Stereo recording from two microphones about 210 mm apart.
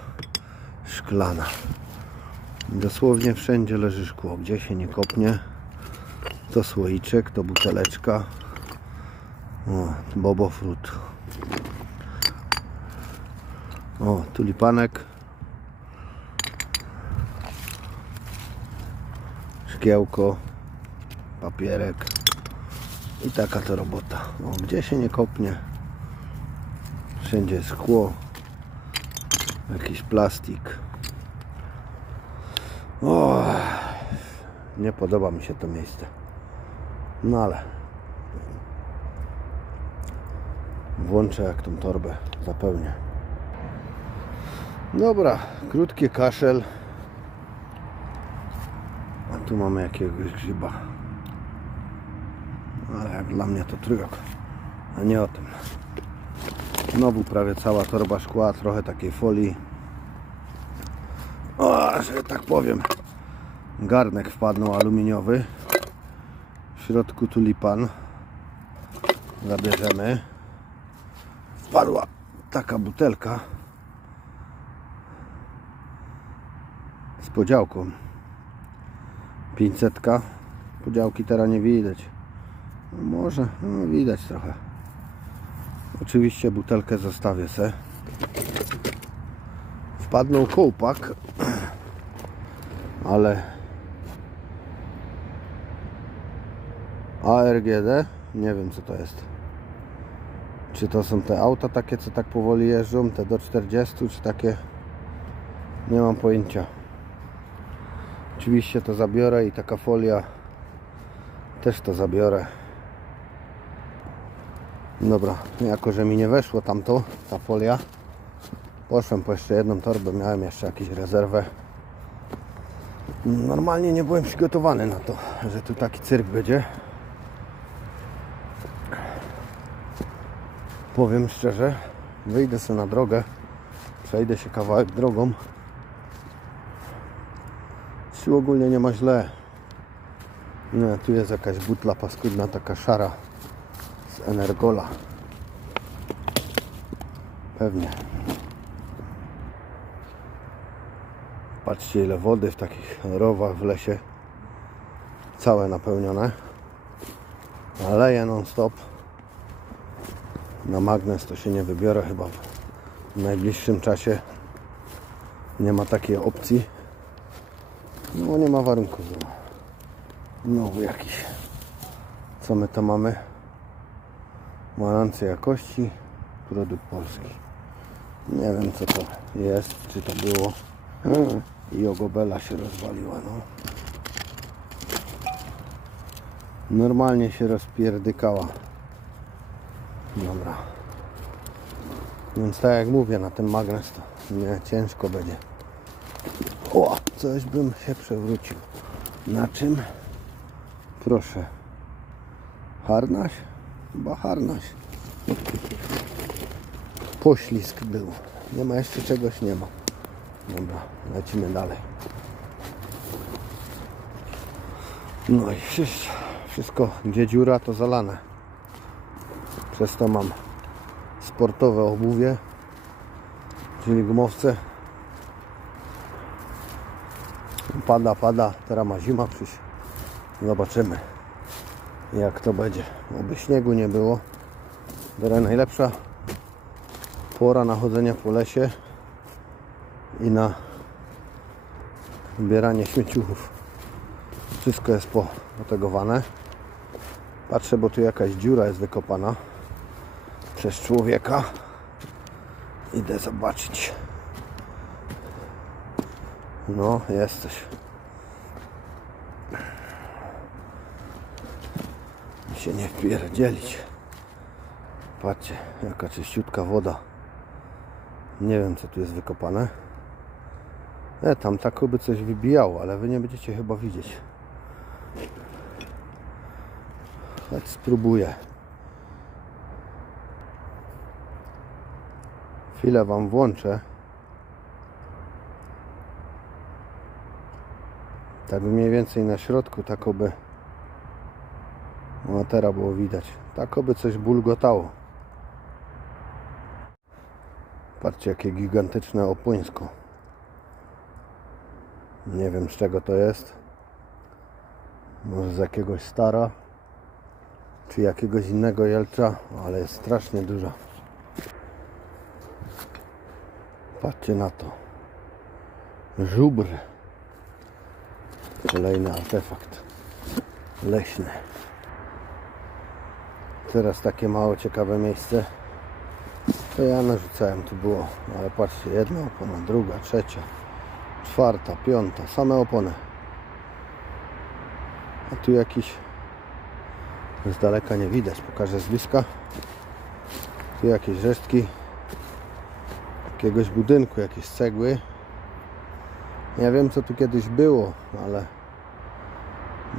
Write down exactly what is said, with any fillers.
szklana. Dosłownie wszędzie leży szkło. Gdzie się nie kopnie, to słoiczek, to buteleczka. O, Bobo Fruit. O, tulipanek. Szkiełko. Papierek. I taka to robota. O, gdzie się nie kopnie, wszędzie jest szkło. Jakiś plastik. O, nie podoba mi się to miejsce. No ale włączę, jak tą torbę zapełnię. Dobra, krótki kaszel. A tu mamy jakiegoś grzyba. Ale jak dla mnie to tryok, a nie o tym. Znowu prawie cała torba szkła, trochę takiej folii. O, że tak powiem, garnek wpadnął aluminiowy. W środku tulipan. Zabierzemy. Wpadła taka butelka z podziałką. pięćsetka. Podziałki teraz nie widać. No może, no widać trochę. Oczywiście butelkę zostawię se. Wpadnął kołpak, ale A R G D, nie wiem co to jest. Czy to są te auta takie, co tak powoli jeżdżą, te do czterdziestu, czy takie, nie mam pojęcia. Oczywiście to zabiorę i taka folia też to zabiorę. Dobra, jako że mi nie weszło tamto, ta folia, poszłem po jeszcze jedną torbę, miałem jeszcze jakąś rezerwę. Normalnie nie byłem przygotowany na to, że tu taki cyrk będzie. Powiem szczerze, wyjdę sobie na drogę, przejdę się kawałek drogą. Tu ogólnie nie ma źle. Nie, tu jest jakaś butla paskudna, taka szara z Energola. Pewnie. Patrzcie, ile wody w takich rowach w lesie. Całe napełnione. Leje non stop. Na magnes to się nie wybiorę chyba w najbliższym czasie. Nie ma takiej opcji. No nie ma warunków. Znowu jakiś. Co my to mamy? Gwarancja jakości. Produkt polski. Nie wiem co to jest, czy to było. I ogobela się rozwaliła, no. Normalnie się rozpierdykała. Dobra. Więc tak jak mówię, na ten magnes to nie ciężko będzie. O, coś bym się przewrócił. Na czym? Proszę. Harnaś? Chyba harnaś. Poślizg był. Nie ma jeszcze czegoś, nie ma. Dobra, lecimy dalej. No i wszystko, gdzie dziura, to zalane. Przez to mam sportowe obuwie, czyli gumowce. Pada, pada, teraz ma zima przyjść. Zobaczymy, jak to będzie. Oby śniegu nie było. Teraz najlepsza pora na chodzenie po lesie i na zbieranie śmieciuchów. Wszystko jest potegowane. Patrzę, bo tu jakaś dziura jest wykopana przez człowieka. Idę zobaczyć. No, jest coś. Się nie wpierdzielić. Patrzcie, jaka czyściutka woda. Nie wiem, co tu jest wykopane. E, tam tak by coś wybijało, ale wy nie będziecie chyba widzieć. Chodź, spróbuję. Chwilę wam włączę. Tak mniej więcej na środku, tak oby. No teraz było widać. Tak oby coś bulgotało. Patrzcie, jakie gigantyczne opłyńsko. Nie wiem, z czego to jest. Może z jakiegoś stara, czy jakiegoś innego jelcza, ale jest strasznie duża. Patrzcie na to. Żubr. Kolejny artefakt leśny. Teraz takie mało ciekawe miejsce. To ja narzucałem, tu było. Ale patrzcie, jedna opona, druga, trzecia, czwarta, piąta. Same opony. A tu jakiś z daleka nie widać. Pokażę z bliska. Tu jakieś resztki jakiegoś budynku, jakieś cegły. Nie wiem, co tu kiedyś było, ale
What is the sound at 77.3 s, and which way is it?
Speech, 5° right (ahead or behind).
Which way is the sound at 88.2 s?
50° left (ahead or behind).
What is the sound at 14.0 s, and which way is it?
Speech, centre (ahead or behind).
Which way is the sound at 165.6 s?
5° right (ahead or behind).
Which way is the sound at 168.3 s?
10° right (ahead or behind).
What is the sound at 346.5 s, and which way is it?
Speech, 10° right (ahead or behind).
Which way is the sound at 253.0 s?
5° right (ahead or behind).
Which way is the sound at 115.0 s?
10° right (ahead or behind).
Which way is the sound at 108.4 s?
5° right (ahead or behind).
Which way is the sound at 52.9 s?
Centre (ahead or behind).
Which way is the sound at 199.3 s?
10° right (ahead or behind).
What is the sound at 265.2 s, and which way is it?
Speech, 5° right (ahead or behind).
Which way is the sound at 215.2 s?
5° right (ahead or behind).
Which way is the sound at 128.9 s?
10° right (ahead or behind).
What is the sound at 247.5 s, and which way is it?
Speech, centre (ahead or behind).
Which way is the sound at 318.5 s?
5° left (ahead or behind).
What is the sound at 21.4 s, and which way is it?
Speech, 5° left (ahead or behind).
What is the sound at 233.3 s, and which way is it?
Speech, 10° right (ahead or behind).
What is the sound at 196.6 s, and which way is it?
Speech, 15° right (ahead or behind).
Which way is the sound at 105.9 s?
5° right (ahead or behind).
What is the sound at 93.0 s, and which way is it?
Speech, 5° right (ahead or behind).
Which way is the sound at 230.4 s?
5° right (ahead or behind).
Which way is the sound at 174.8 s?
10° right (ahead or behind).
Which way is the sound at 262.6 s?
Centre (ahead or behind).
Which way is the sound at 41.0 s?
5° right (ahead or behind).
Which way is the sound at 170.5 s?
5° right (ahead or behind).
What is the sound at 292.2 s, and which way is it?
Speech, 5° right (ahead or behind).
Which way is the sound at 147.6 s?
10° right (ahead or behind).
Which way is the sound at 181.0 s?
10° right (ahead or behind).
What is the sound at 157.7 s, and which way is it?
Speech, centre (ahead or behind).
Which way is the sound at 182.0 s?
10° right (ahead or behind).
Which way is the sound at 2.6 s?
Centre (ahead or behind).